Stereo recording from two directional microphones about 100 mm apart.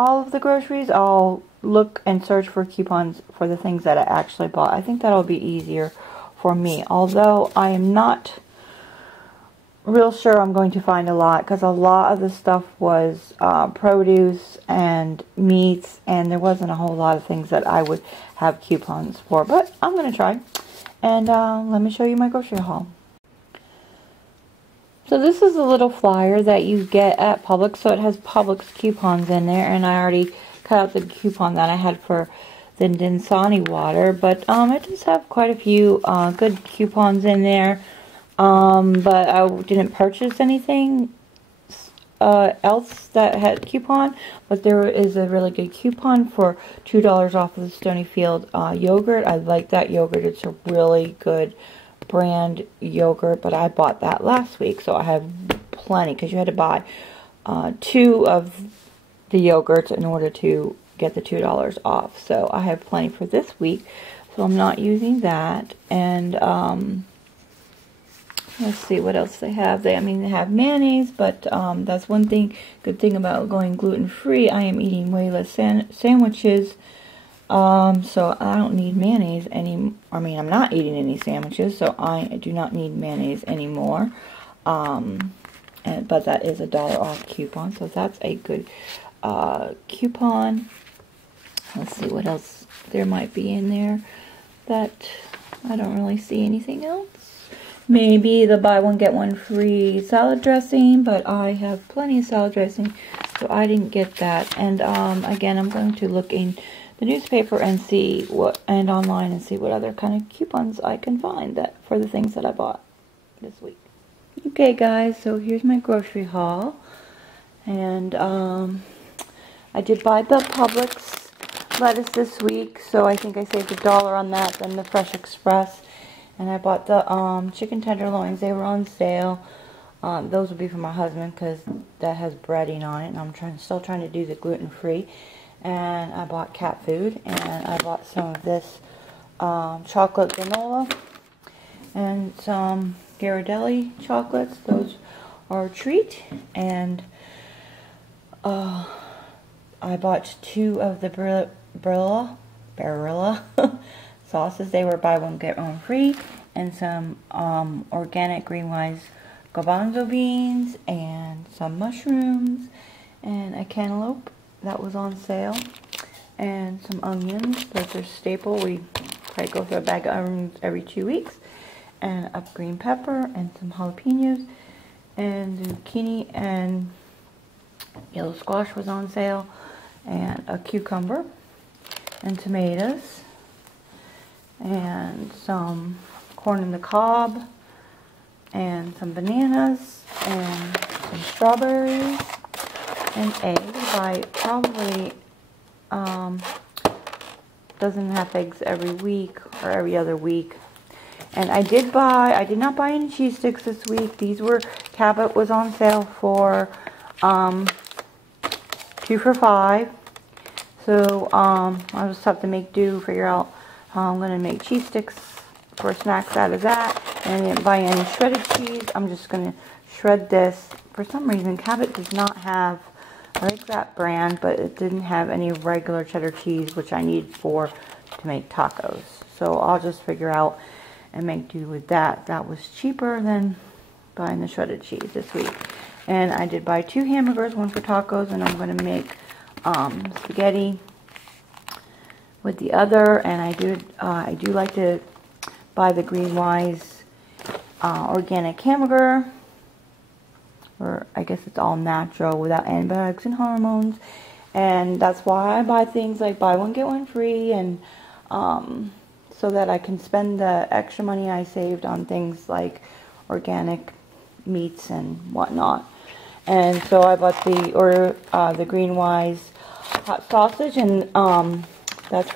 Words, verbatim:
all of the groceries, I'll look and search for coupons for the things that I actually bought. I think that'll be easier for me. Although I am not real sure I'm going to find a lot, because a lot of the stuff was uh, produce and meats, and there wasn't a whole lot of things that I would have coupons for. But I'm going to try. And uh, let me show you my grocery haul. So this is a little flyer that you get at Publix. So it has Publix coupons in there, and I already cut out the coupon that I had for the Dasani water. But um, it does have quite a few uh, good coupons in there. Um, but I didn't purchase anything uh, else that had coupon. But there is a really good coupon for two dollars off of the Stonyfield uh, yogurt. I like that yogurt. It's a really good brand yogurt, but I bought that last week, so I have plenty, because you had to buy uh, two of the yogurts in order to get the two dollars off. So I have plenty for this week, so I'm not using that. And um, let's see what else they have. They, I mean, they have mayonnaise, but um, that's one thing, good thing about going gluten-free. I am eating way less san sandwiches. Um, so I don't need mayonnaise any, I mean, I'm not eating any sandwiches, so I do not need mayonnaise anymore. Um, and, but that is a dollar off coupon, so that's a good, uh, coupon. Let's see what else there might be in there that I don't really see anything else. Maybe the buy one get one free salad dressing, but I have plenty of salad dressing, so I didn't get that. And, um, again, I'm going to look in the newspaper and see what, and online, and see what other kind of coupons I can find that for the things that I bought this week. Okay, guys, so here's my grocery haul, and um, I did buy the Publix lettuce this week, so I think I saved a dollar on that. Then the Fresh Express, and I bought the um, chicken tenderloins. They were on sale. Um, those will be for my husband, because that has breading on it, and I'm trying, still trying to do the gluten-free. And I bought cat food, and I bought some of this um, chocolate granola and some Ghirardelli chocolates. Those are a treat. And uh, I bought two of the Barilla, Barilla sauces. They were buy one get one free, and some um, organic Greenwise garbanzo beans, and some mushrooms, and a cantaloupe that was on sale, and some onions. Those are staple. We probably go through a bag of onions every two weeks, and a green pepper, and some jalapenos, and zucchini, and yellow squash was on sale, and a cucumber, and tomatoes, and some corn on the cob, and some bananas, and some strawberries, and eggs. I probably um, doesn't have eggs every week or every other week. And I did buy, I did not buy any cheese sticks this week. These were, Cabot was on sale for um, two for five. So um, I'll just have to make do, figure out how I'm going to make cheese sticks for snacks out of that. And I didn't buy any shredded cheese. I'm just going to shred this. For some reason, Cabot does not have, I like that brand, but it didn't have any regular cheddar cheese, which I need for to make tacos. So I'll just figure out and make do with that. That was cheaper than buying the shredded cheese this week. And I did buy two hamburgers, one for tacos, and I'm going to make um, spaghetti with the other. And I do, uh, I do like to buy the Greenwise uh, organic hamburger. Or I guess it's all natural without antibiotics and hormones. And that's why I buy things like buy one get one free, and um, so that I can spend the extra money I saved on things like organic meats and whatnot. And so I bought the or uh, the Greenwise hot sausage, and um, that's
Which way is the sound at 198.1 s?
15° right (ahead or behind).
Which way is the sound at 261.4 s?
40° left (ahead or behind).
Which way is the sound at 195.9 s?
5° right (ahead or behind).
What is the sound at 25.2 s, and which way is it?
Speech, 35° right (ahead or behind).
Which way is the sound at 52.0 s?
10° right (ahead or behind).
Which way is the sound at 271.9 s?
Centre (ahead or behind).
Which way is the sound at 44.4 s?
30° right (ahead or behind).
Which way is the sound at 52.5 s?
20° right (ahead or behind).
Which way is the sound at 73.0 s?
30° right (ahead or behind).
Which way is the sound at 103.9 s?
20° right (ahead or behind).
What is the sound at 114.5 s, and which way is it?
Speech, 10° right (ahead or behind).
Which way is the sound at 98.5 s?
30° right (ahead or behind).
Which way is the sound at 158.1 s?
20° right (ahead or behind).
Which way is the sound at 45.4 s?
30° right (ahead or behind).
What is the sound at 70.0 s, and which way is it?
Speech, 30° right (ahead or behind).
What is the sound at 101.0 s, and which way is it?
Speech, 30° right (ahead or behind).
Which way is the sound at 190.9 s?
5° right (ahead or behind).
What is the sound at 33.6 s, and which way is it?
Speech, 10° right (ahead or behind).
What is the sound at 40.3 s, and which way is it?
Speech, 20° right (ahead or behind).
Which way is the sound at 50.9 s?
25° right (ahead or behind).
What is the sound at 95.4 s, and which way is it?
Speech, 5° left (ahead or behind).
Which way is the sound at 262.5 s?
20° right (ahead or behind).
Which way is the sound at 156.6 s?
25° right (ahead or behind).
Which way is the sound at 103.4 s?
30° right (ahead or behind).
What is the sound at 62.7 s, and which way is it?
Speech, 25° right (ahead or behind).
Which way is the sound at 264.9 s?
20° left (ahead or behind).